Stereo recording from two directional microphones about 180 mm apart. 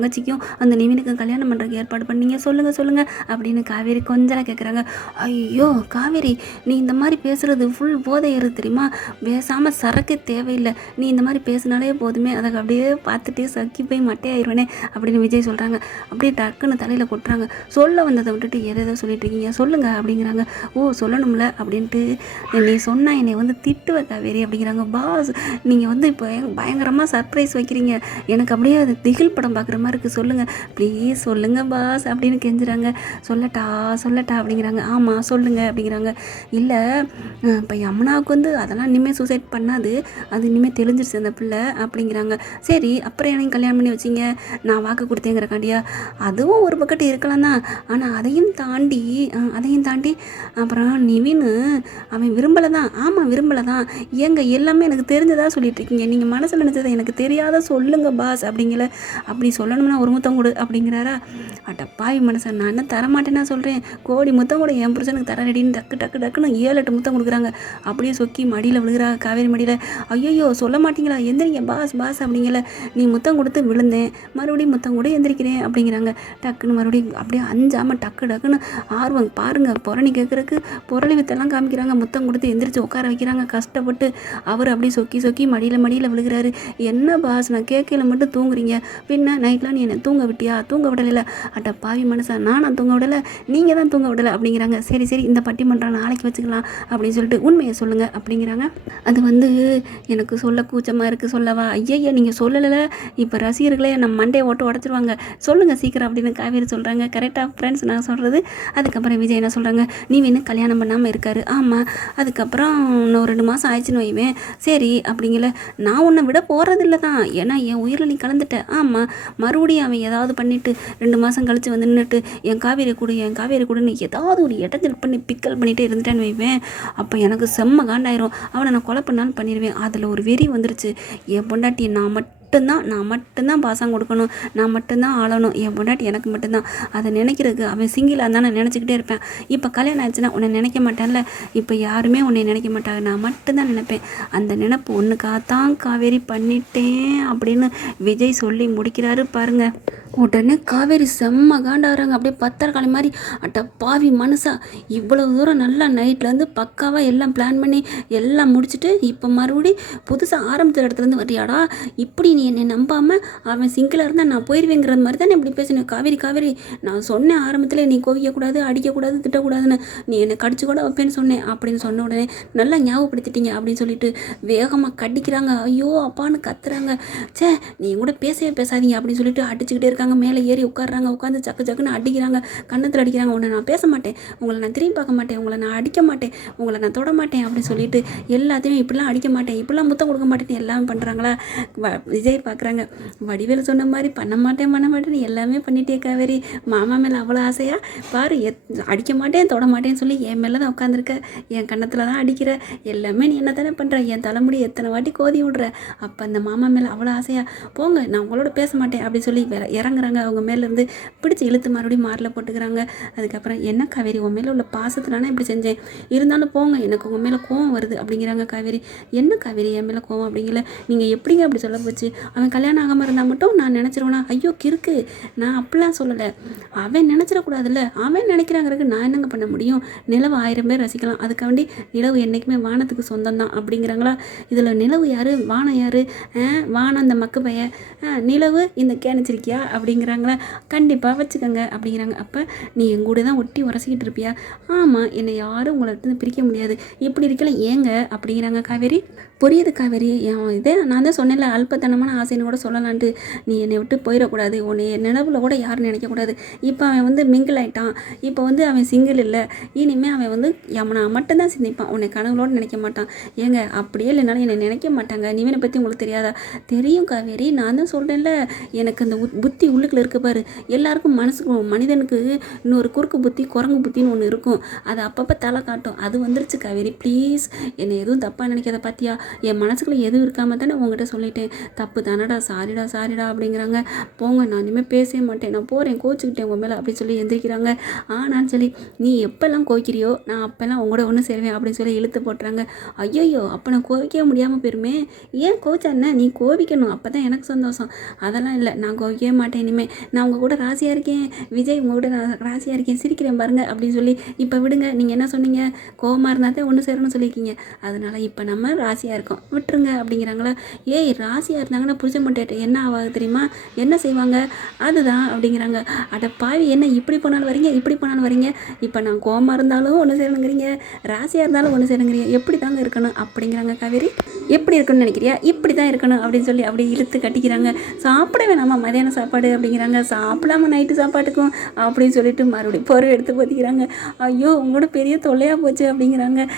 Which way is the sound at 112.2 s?
25° right (ahead or behind).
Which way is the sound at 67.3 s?
25° right (ahead or behind).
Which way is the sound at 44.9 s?
25° right (ahead or behind).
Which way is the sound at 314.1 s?
40° right (ahead or behind).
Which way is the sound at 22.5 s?
30° right (ahead or behind).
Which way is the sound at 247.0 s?
35° right (ahead or behind).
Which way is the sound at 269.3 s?
40° right (ahead or behind).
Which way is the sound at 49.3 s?
25° right (ahead or behind).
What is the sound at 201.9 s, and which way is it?
A woman's voice, 40° right (ahead or behind).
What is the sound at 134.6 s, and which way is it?
Speech, 25° right (ahead or behind).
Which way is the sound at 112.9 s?
10° right (ahead or behind).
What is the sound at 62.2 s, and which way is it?
A woman's voice, 20° right (ahead or behind).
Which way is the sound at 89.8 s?
25° right (ahead or behind).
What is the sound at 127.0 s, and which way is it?
A woman's voice, 20° right (ahead or behind).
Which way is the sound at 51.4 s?
25° right (ahead or behind).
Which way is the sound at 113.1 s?
20° right (ahead or behind).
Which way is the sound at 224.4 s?
35° right (ahead or behind).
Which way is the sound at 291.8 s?
40° right (ahead or behind).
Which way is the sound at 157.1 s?
35° right (ahead or behind).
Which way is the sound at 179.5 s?
35° right (ahead or behind).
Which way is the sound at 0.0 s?
20° right (ahead or behind).